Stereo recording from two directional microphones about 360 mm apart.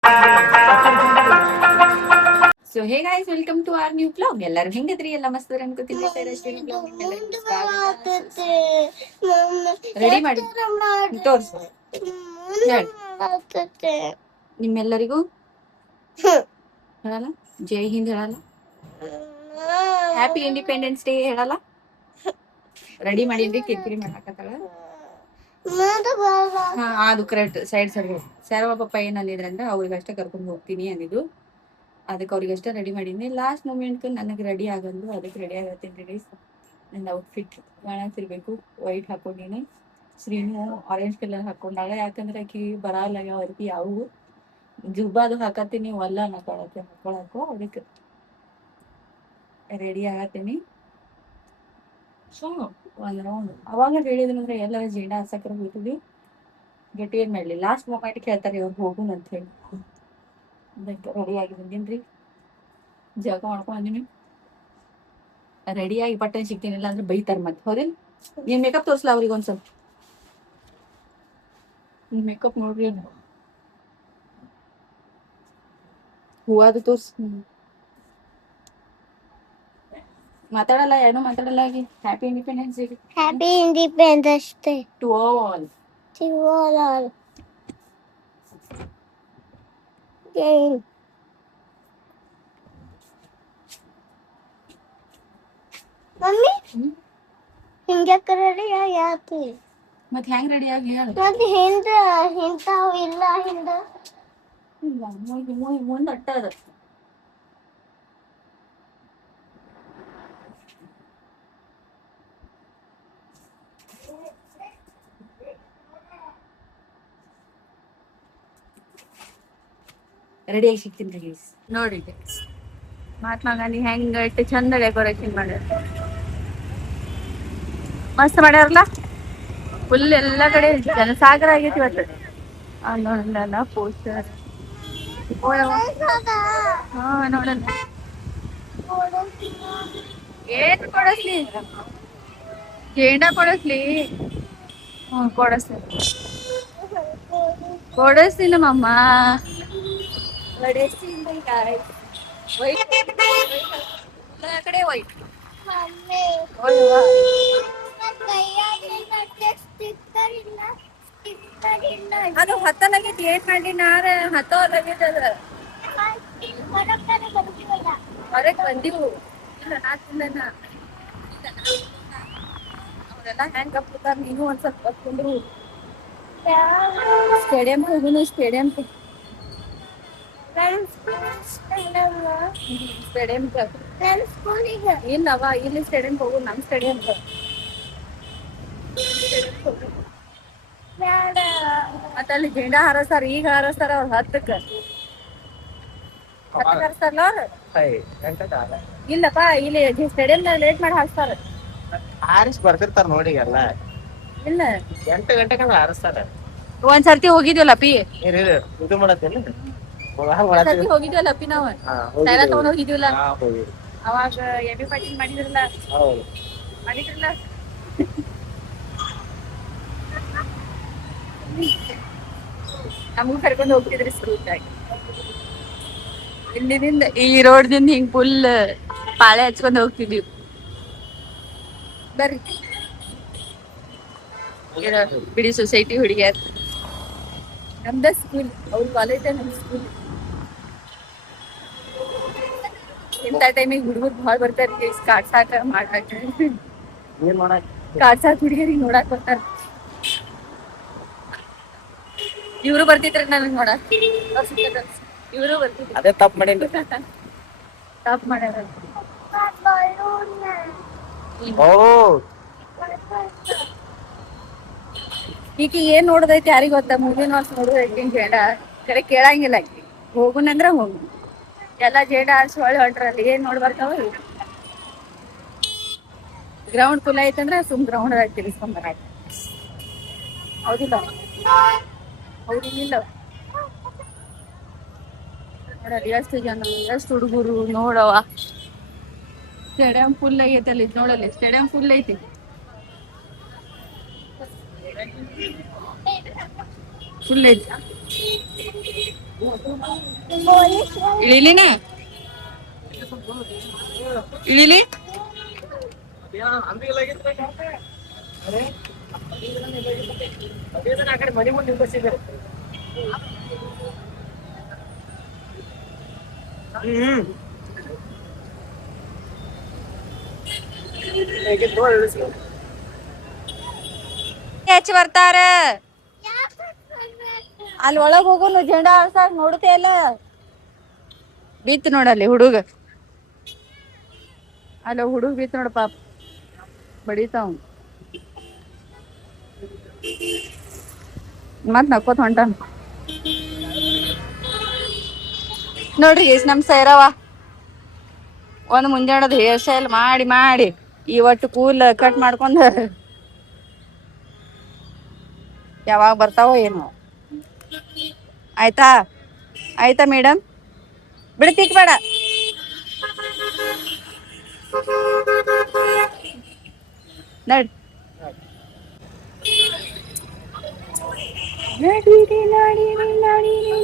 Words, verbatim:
So hey guys, welcome to R new blog. ಎಲ್ಲರೂ ಹೆಂಗಿದ್ರಿ? ಎಲ್ಲ ಮಸ್ತ್ ಅನ್ಕೋತೀನಿ. ರೆಡಿ ಮಾಡಿ ತೋರ್ಸು. ನಿಮ್ಮೆಲ್ಲರಿಗೂ ಹೇಳಲ್ಲ, ಜೈ ಹಿಂದ್ ಹೇಳಲ್ಲ, ಹ್ಯಾಪಿ ಇಂಡಿಪೆಂಡೆನ್ಸ್ ಡೇ ಹೇಳಲ್ಲ. ರೆಡಿ ಮಾಡಿದ್ರಿ, ಕಿರಿಕಿರಿ ಮಾಡಾಕತ್ತಾಳ. ಹಾ ಅದು ಕರೆಕ್ಟ್. ಸೈಡ್ ಸೈಡ್ ಸ್ಯಾರವ ಪಪ್ಪ ಏನ್ ಅಂದಿದ್ರ ಅಂದ್ರೆ ಅವ್ರಿಗಷ್ಟೇ ಕರ್ಕೊಂಡು ಹೋಗ್ತೀನಿ ಅಂದಿದ್ದು. ಅದಕ್ಕೆ ಅವ್ರಿಗಷ್ಟೇ ರೆಡಿ ಮಾಡೀನಿ. ಲಾಸ್ಟ್ ಮೂಮೆಂಟ್ ನನಗೆ ರೆಡಿ ಆಗಂದ್ರು, ಅದಕ್ಕೆ ರೆಡಿ ಆಗತ್ತೀನಿ. ರೀ ನನ್ನ outfit ಕಾಣಿಸಿರ್ಬೇಕು. White ಹಾಕೊಂಡಿನಿ, Srinu orange colour ಹಾಕೊಂಡಾಳೆ. ಯಾಕಂದ್ರೆ ಆಕಿ ಬರಲ್ಲ ಅವ್ರಿಗೆ ಯಾವು ಜುಬ್ಬಾದು ಹಾಕತ್ತೀನಿ ಒಲ್ಲ ಅನ್ನಕೊಳಕ್ಕೆ ಹಾಕೊಳಕು. ಅದಕ್ಕೆ ರೆಡಿ ಆಗತ್ತೀನಿ. ಸೊ ಒಂದ್ ರೌಂಡ್ ಅವಾಗ ಹೇಳಿದ್ರಂದ್ರೆ ಎಲ್ಲರ ಜೀಂಡ ಹಸಕ್ರ ಹೋಗ್ತಿದ್ವಿ. ಗಟ್ಟಿ ಏನ್ ಮಾಡ್ಲಿ, ಲಾಸ್ಟ್ ಮೂಮೆಂಟ್ ಹೇಳ್ತಾರೆ ಇವ್ರು ಹೋಗುನ್ ಅಂತ ಹೇಳಿ. ಅದಕ್ಕೆ ರೆಡಿ ಆಗಿ ಬಂದೀನ್ರಿ. ಜಗ ಮಾಡ್ಕೊಂಡಿನಿ, ರೆಡಿ ಆಗಿ ಪಟ್ಟೆ ಸಿಗ್ತೀನಿ. ಇಲ್ಲ ಅಂದ್ರೆ ಬೈತಾರ ಮತ್ತೆ. ಹೌದಿಲ್ಲ? ನೀನ್ ಮೇಕಪ್ ತೋರ್ಸ್ಲಾ ಅವ್ರಿಗೆ ಒಂದ್ಸಲ? ಈ ಮೇಕಪ್ ನೋಡ್ರಿ, ಹೂವಾದು ತೋರ್ಸ್. ಮಾತಾಡಲ್ಲ, ಏನೋ ಮಾತಾಡಲ್ಲ. ಆಗಿ happy independence day. Happy independence day to all. To all. Game. Mummy ಹಿಂಗೆ ರೆಡಿ ಆಗಿ ಮತ್ತೆ ಹೆಂಗ್ ರೆಡಿ ಆಗಿ ಹೇಳು. ಮತ್ತೆ ಹಿಂದ ಹಿಂತಾವ್ ಇಲ್ಲ, ಹಿಂದ ಇಲ್ಲ ಮೂಗಿ ಮೂಗಿ ಮುಂದ ಅಟ್ಟದ. ರೆಡಿ ಆಗಿ ಸಿಗ್ತೀನಿ ಗೈಸ್. ನೋಡಿ ಮಹಾತ್ಮ ಗಾಂಧಿ ಹೆಂಗ ಇಟ್ಟು ಚಂದ ಡೆಕೋರೇಷನ್ ಮಾಡ್ಯಾರ, ಮಸ್ತ್ ಮಾಡ್ಯಾರಲ್ಲ. ಫುಲ್ ಎಲ್ಲಾ ಕಡೆ ಜನಸಾಗರ ಆಗೈತಿ ಇವತ್ತು. ನೋಡಲ್ಲ ಪೋಸ್ಟರ್. ಹಾ ನೋಡಲ್ಲ, ಏನ್ ಕೊಡಸ್ಲಿ? ಜೇಂಡ ಕೊಡಸ್ಲಿ? ಹ್ಮ್ ಕೊಡಸ್ಲಿ ಕೊಡಸ್ಲಿ ನಮ್ಮಮ್ಮ. ಕಡೆ ವೈಟ್ ಅದು ಹತ್ತಲಾಗೈತಿ. ಏನ್ ಮಾಡಿ ನಾರ ಹತ್ತೋಲಾಗೈತಿ. ಅದ ಹೊರಗ್ ಬಂದಿವು. ಇಲ್ಲ ನಾಲ್ಕಿಲ್ಲ ಅವರೆಲ್ಲ ಹ್ಯಾಂಗ್ ಕಪ್ಪಿರ್ತಾರ. ನೀನು ಒಂದ್ ಸ್ವಲ್ಪ ಕಪ್ಕೊಂಡ್ರು. ಸ್ಟೇಡಿಯಂ ಹೋಗುನು. ಸ್ಟೇಡಿಯಂ ಸ್ಟೇಡಿಯಂ ಇಲ್ಲವ, ಇಲ್ಲಿ ಸ್ಟೇಡಿಯಂ ಹೋಗು. ನಮ್ ಸ್ಟೇಡಿಯಂ ಮತ್ತ ಅಲ್ಲಿ ಜೆಂಡ ಹಾರಸ್ತಾರ, ಈಗ ಹಾರಸ್ತಾರ ಅವ್ರ ಹತ್ತಕ್ಕ ಹತ್ತಕ್ಕ ಹಾರಸ್ತಾರಲ್ಲ ಅವ್ರು. ಇಲ್ಲಪ್ಪ ಇಲ್ಲಿ ಸ್ಟೇಡಿಯಂ ಲೇಟ್ ಮಾಡಿ ಹಾರಿಸ್ತಾರ. ಹಾರಿಸ್ ಬರ್ತಿರ್ತಾರ ನೋಡಿ ಎಲ್ಲ. ಇಲ್ಲ ಎಂಟು ಗಂಟೆಗೆ ಹಾರಿಸ್ತಾರ. ಒಂದ್ಸರ್ತಿ ಹೋಗಿದ್ವಲ್ಲ ಪಿ ಇದು ಮಾಡತ್ತೇನು ಹೋಗಿದ್ವಲ್ಲ ಪಿ ನಾವ್ ಎಲ್ಲ ತಗೊಂಡ್ ಹೋಗಿದ್ವಲ್ಲ ಅವಾಗ ಎ ಬಿ ಪಾಟೀಲ್ ಮಾಡಿದ್ರಲ್ಲ ಮಾಡಿದ್ರಲ್ಲ ನಮಗೂ ಕರ್ಕೊಂಡು ಹೋಗ್ತಿದ್ರಿ ಸ್ಕೂಲ್ದಾಗ. ಇಲ್ಲಿದಿಂದ ಈ ರೋಡ್ದಿಂದ ಹಿಂಗ್ ಫುಲ್ ಪಾಳೆ ಹಚ್ಕೊಂಡ್ ಹೋಗ್ತಿದ್ವಿ. ಬರ್ರಿ ಬಿಡಿ ಸೊಸೈಟಿ ಹುಡುಗಿಯರ್ ನಮ್ದ ಸ್ಕೂಲ್, ಅವ್ರ ಕಾಲೇಜ್ ನಮ್ ಸ್ಕೂಲ್. ಇಂಥ ಟೈಮಿಗೆ ಹುಡುಗರು ಭಾಳ ಬರ್ತಾರ ಕಾಡ್ಸಾಕ ಮಾಡಾಕ ಕಾಡ್ಸಾಕ ಹುಡುಗಿಯರಿಗೆ ನೋಡಾಕ್ ಬರ್ತಾರ. ಇವ್ರು ಬರ್ತಿದ್ರ ನನಗ್ ನೋಡಾಕ, ಇವ್ರು ಬರ್ತಿದ್ರು. ಅದೇ ತಪ್ಪು ಮಾಡಿದ್ರು, ತಪ್ಪು ಮಾಡ್ಯಾರ. ಈಗ ಏನ್ ನೋಡೋದೈತಿ ಯಾರಿಗ ಗೊತ್ತ? ಮುಂದಿನ ವರ್ಷ ನೋಡೋದೈತಿ ಜೇಡ ಕರೆ ಕೇಳಂಗಿಲ್ಲ. ಆಕಿ ಹೋಗುನಂದ್ರ ಹೋಗು, ಎಲ್ಲಾ ಜೇಡ ಆಡ್ಸಿ ಹೊಳ್ಳಿ ಹೊಂಟ್ರಲ್ಲಿ ಏನ್ ನೋಡ್ ಬರ್ತಾವ? ಗ್ರೌಂಡ್ ಫುಲ್ ಐತಂದ್ರ ಸುಮ್ ಗ್ರೌಂಡ್ ತಿರ್ಸ್ಕೊಂಡ್ ಬರ. ಹೌದಿಲ್ಲ? ಹೌದಿಲ್ಲ? ನೋಡಲ್ಲಿ ಎಷ್ಟು ಜನ, ಎಷ್ಟು ಹುಡುಗರು ನೋಡವ. ಸ್ಟೇಡಿಯಂ ಫುಲ್ ಆಗೈತೆ ಅಲ್ಲಿ, ನೋಡಲ್ಲಿ ಸ್ಟೇಡಿಯಂ ಫುಲ್ ಐತಿ. ಫುಲ್ ಐತಿ. ಇಳಿಲಿನೇ ಇಳಿಲಿ. ಹ್ಮ್ ಹೆಚ್ಚು ಬರ್ತಾರ ಅಲ್ಲಿ ಒಳಗ್ ಹೋಗೋನು ಜೆಂಡಾ ಹಾರ್ಸಾಕ ನೋಡ್ತೇ ಇಲ್ಲ. ಬಿತ್ತು ನೋಡಲ್ಲಿ ಹುಡುಗ, ಅಲ್ಲ ಹುಡುಗ ಬಿತ್ತು ನೋಡ ಪಾಪ, ಬಡಿತಾವ್ ಮತ್ ನಕ್ಕೋತ್ ಹೊಂಟಾನ ನೋಡ್ರಿ. ನಮ್ ಸೈರವ ಒಂದ್ ಮುಂಜಾನದ ಹೇರ್ ಸ್ಟೈಲ್ ಮಾಡಿ ಮಾಡಿ ಇವತ್ತು ಕೂಲ್ ಕಟ್ ಮಾಡ್ಕೊಂಡ್ ಯಾವಾಗ ಬರ್ತಾವೋ ಏನೋ. ಆಯ್ತಾ ಆಯ್ತಾ ಮೇಡಮ್, ಬಿಡ್ತಿಕ್ ಬೇಡ. ನಡಿ ನಡಿ ನಡಿ ನಡಿ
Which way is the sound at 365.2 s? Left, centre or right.
Centre.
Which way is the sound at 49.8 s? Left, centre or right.
Centre.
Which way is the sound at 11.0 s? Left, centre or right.
Centre.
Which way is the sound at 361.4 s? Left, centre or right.
Centre.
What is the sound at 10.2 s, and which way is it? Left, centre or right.
Child singing, centre.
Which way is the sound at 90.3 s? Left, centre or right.
Centre.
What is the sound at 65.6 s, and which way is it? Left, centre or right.
A woman's voice, centre.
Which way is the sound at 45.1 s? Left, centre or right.
Centre.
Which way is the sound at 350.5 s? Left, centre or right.
Centre.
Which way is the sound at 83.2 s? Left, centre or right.
Centre.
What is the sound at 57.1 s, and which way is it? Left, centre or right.
A woman's voice, centre.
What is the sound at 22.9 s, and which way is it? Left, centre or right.
Speech, centre.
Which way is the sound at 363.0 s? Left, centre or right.
Left.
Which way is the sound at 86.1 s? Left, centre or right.
Centre.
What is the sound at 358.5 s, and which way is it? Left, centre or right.
Speech, centre.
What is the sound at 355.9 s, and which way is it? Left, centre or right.
Speech, centre.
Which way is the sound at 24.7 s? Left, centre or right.
Centre.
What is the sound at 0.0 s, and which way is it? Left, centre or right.
Music, centre.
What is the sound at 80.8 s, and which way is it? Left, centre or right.
A woman's voice, right.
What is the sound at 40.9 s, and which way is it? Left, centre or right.
A woman's voice, centre.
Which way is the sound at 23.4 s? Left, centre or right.
Centre.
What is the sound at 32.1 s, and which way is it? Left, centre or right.
A woman's voice, centre.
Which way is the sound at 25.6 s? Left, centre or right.
Centre.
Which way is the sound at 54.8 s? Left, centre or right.
Centre.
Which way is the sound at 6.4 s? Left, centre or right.
Centre.